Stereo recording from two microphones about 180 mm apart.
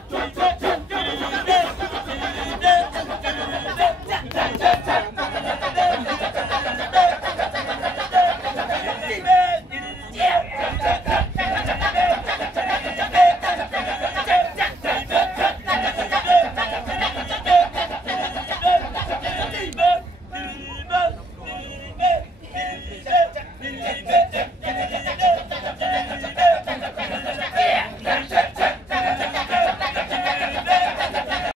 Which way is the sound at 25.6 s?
20° right (ahead or behind).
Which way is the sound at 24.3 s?
40° right (ahead or behind).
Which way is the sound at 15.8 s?
5° right (ahead or behind).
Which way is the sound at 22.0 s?
40° right (ahead or behind).